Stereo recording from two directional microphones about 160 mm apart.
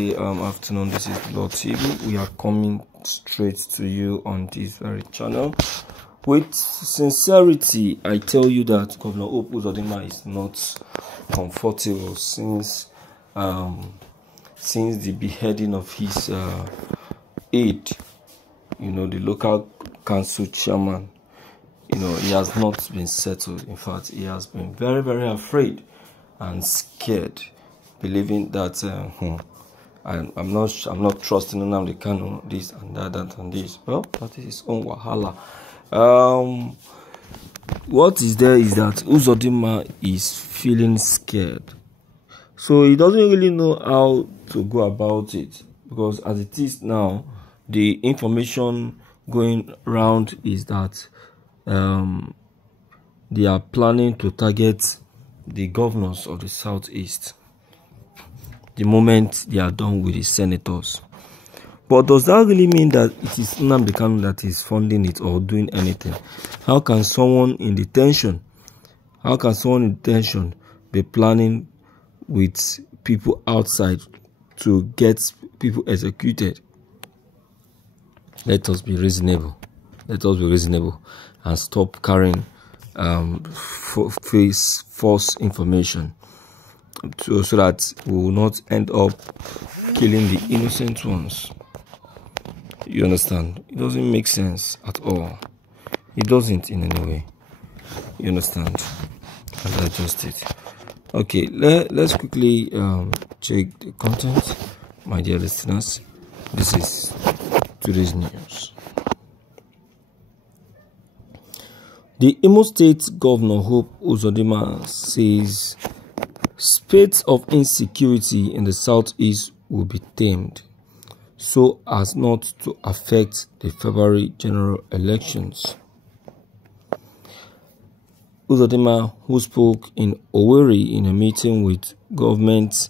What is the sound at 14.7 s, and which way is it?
Speech, centre (ahead or behind).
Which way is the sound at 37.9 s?
30° left (ahead or behind).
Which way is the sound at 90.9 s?
Centre (ahead or behind).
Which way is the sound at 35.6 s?
5° right (ahead or behind).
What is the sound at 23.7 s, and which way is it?
Speech, 15° left (ahead or behind).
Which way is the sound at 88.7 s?
20° left (ahead or behind).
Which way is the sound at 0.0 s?
Centre (ahead or behind).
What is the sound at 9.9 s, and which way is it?
Speech, 10° left (ahead or behind).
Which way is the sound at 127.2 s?
30° left (ahead or behind).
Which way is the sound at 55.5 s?
5° right (ahead or behind).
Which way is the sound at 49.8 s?
5° left (ahead or behind).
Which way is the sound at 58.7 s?
5° left (ahead or behind).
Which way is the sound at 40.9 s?
20° left (ahead or behind).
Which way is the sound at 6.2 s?
25° right (ahead or behind).